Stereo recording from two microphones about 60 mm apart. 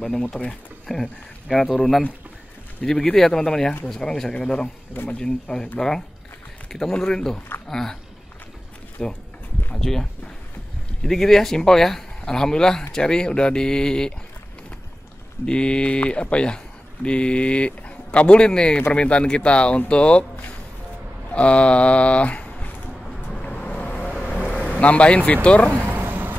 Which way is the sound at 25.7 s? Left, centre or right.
Right.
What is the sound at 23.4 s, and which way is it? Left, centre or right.
Vehicle, centre.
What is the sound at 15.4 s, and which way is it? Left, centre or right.
Speech, centre.